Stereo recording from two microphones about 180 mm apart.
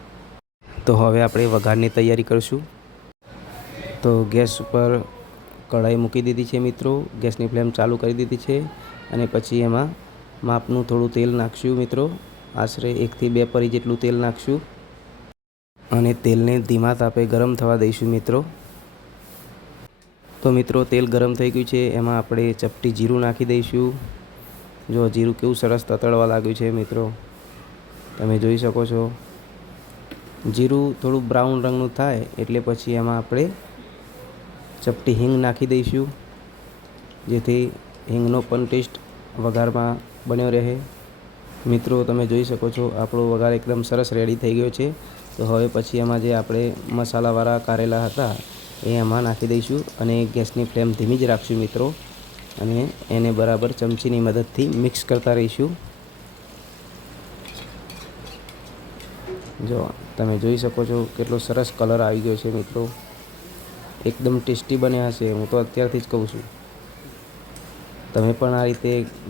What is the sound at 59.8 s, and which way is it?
Speech, 30° left (ahead or behind).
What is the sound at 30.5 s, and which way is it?
Speech, 35° left (ahead or behind).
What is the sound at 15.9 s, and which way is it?
Speech, 50° left (ahead or behind).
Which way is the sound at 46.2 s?
35° left (ahead or behind).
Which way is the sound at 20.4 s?
45° left (ahead or behind).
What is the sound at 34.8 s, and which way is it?
Speech, 30° left (ahead or behind).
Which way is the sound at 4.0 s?
45° left (ahead or behind).